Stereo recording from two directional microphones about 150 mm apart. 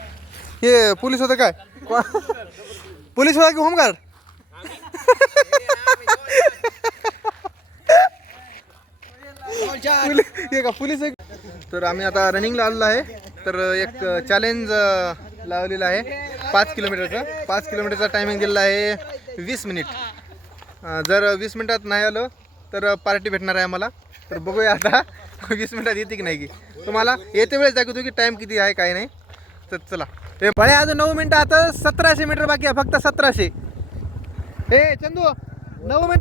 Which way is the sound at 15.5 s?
10° left (ahead or behind).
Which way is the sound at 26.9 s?
10° left (ahead or behind).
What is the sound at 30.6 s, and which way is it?
Speech, 15° right (ahead or behind).